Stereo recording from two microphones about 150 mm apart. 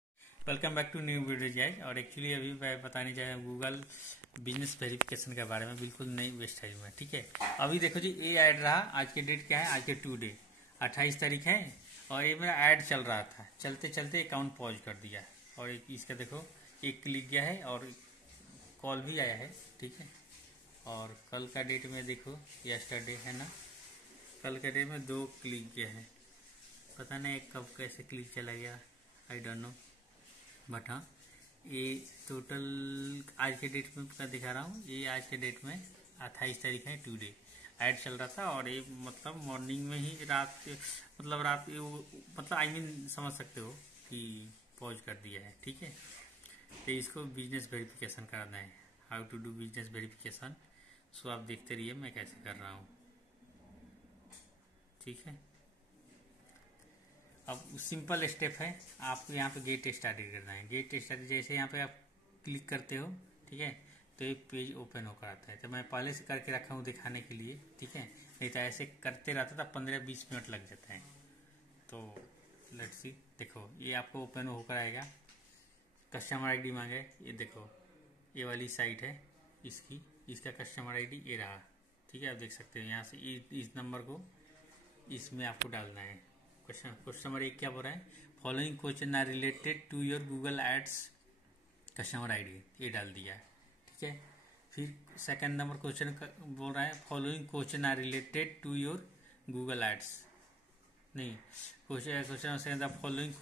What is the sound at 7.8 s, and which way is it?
Speech, 25° left (ahead or behind).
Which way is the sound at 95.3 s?
10° left (ahead or behind).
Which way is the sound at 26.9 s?
10° left (ahead or behind).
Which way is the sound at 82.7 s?
10° left (ahead or behind).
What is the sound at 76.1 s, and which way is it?
Speech, 15° left (ahead or behind).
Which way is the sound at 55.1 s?
5° left (ahead or behind).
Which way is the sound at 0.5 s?
15° left (ahead or behind).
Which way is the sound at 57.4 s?
15° left (ahead or behind).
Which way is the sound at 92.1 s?
10° left (ahead or behind).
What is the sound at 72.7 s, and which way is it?
Speech, 20° left (ahead or behind).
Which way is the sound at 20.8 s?
25° left (ahead or behind).